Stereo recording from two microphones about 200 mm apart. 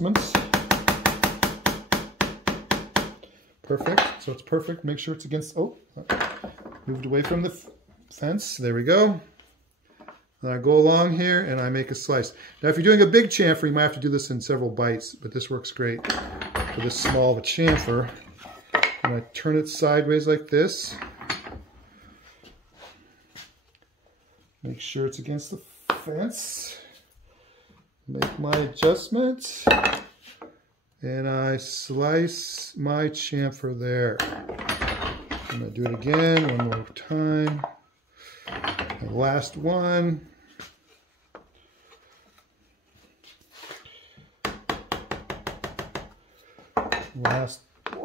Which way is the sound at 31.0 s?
50° right (ahead or behind).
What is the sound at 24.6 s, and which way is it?
Speech, 35° right (ahead or behind).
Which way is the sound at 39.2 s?
45° right (ahead or behind).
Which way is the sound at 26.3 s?
45° right (ahead or behind).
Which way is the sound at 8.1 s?
45° right (ahead or behind).